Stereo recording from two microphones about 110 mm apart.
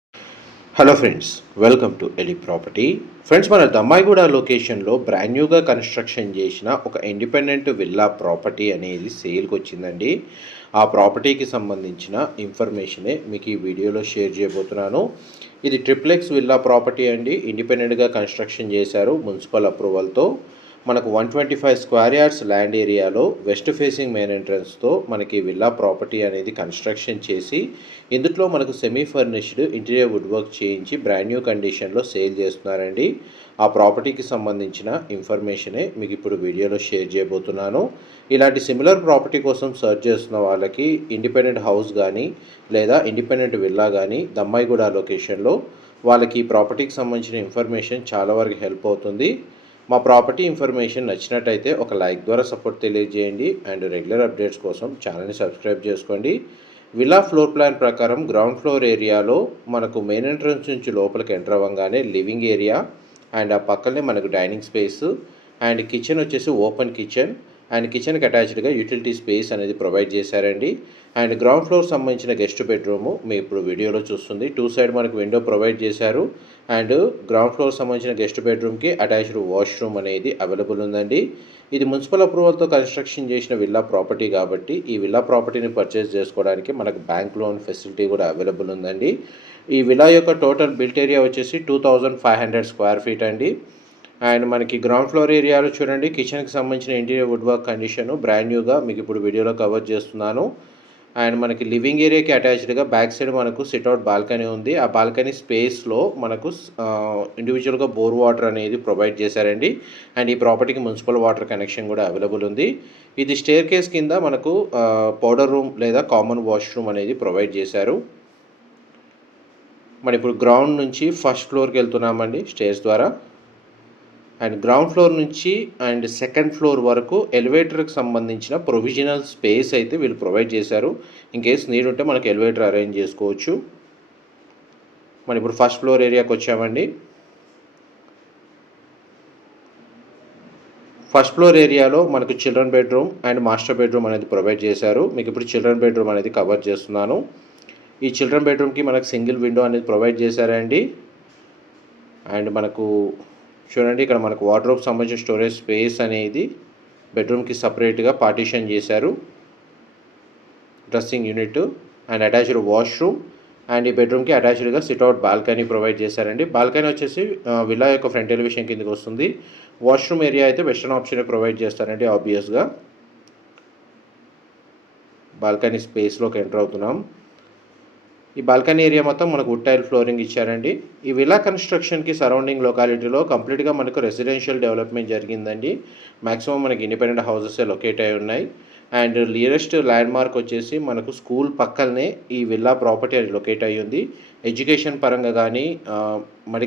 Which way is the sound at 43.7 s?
45° right (ahead or behind).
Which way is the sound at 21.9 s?
50° right (ahead or behind).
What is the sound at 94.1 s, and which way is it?
Speech, 45° right (ahead or behind).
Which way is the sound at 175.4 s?
50° right (ahead or behind).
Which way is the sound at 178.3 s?
50° right (ahead or behind).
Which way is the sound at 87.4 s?
40° right (ahead or behind).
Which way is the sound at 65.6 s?
50° right (ahead or behind).